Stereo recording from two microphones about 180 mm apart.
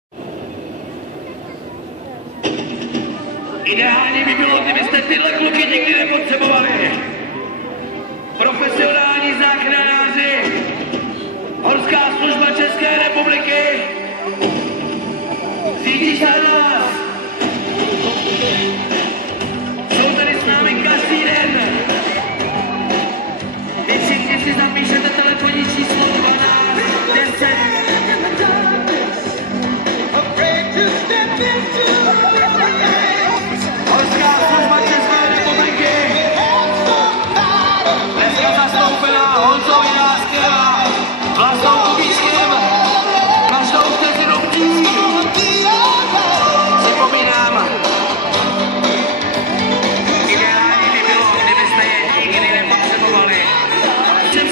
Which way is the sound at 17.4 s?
50° right (ahead or behind).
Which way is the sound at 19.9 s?
50° right (ahead or behind).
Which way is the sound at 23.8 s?
55° right (ahead or behind).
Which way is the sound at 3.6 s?
50° right (ahead or behind).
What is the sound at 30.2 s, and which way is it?
Music, 55° right (ahead or behind).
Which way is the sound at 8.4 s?
50° right (ahead or behind).